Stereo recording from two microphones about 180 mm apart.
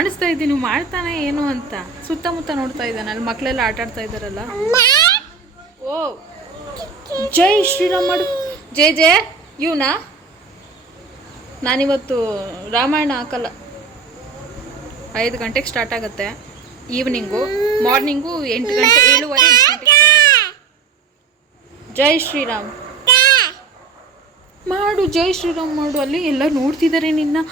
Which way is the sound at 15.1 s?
5° left (ahead or behind).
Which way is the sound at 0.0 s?
5° left (ahead or behind).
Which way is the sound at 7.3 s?
10° left (ahead or behind).